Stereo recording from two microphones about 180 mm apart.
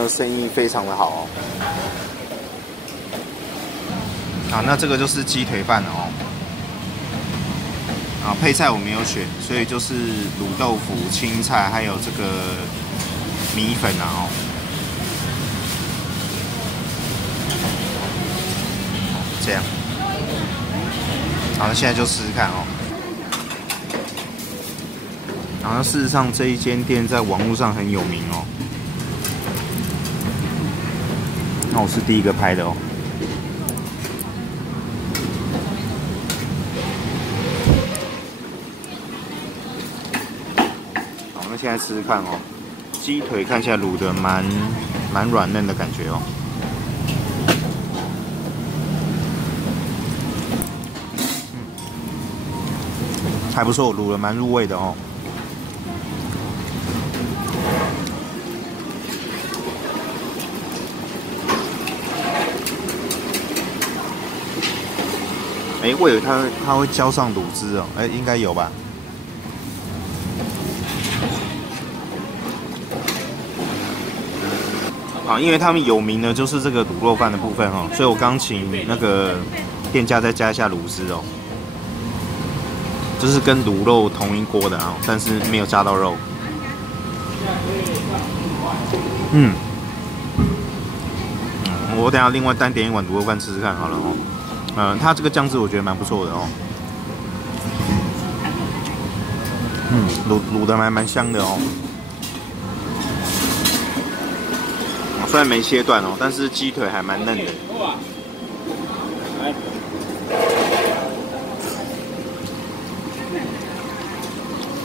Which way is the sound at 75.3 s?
Centre (ahead or behind).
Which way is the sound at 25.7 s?
10° right (ahead or behind).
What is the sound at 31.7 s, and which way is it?
Speech, 15° left (ahead or behind).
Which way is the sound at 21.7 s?
Centre (ahead or behind).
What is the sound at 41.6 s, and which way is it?
Speech, 10° right (ahead or behind).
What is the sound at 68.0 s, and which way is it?
Speech, 25° right (ahead or behind).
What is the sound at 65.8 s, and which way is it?
Speech, 5° right (ahead or behind).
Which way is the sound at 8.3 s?
Centre (ahead or behind).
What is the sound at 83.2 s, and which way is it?
Speech, centre (ahead or behind).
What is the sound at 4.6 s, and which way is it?
Speech, centre (ahead or behind).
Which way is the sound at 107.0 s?
20° right (ahead or behind).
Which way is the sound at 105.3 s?
5° right (ahead or behind).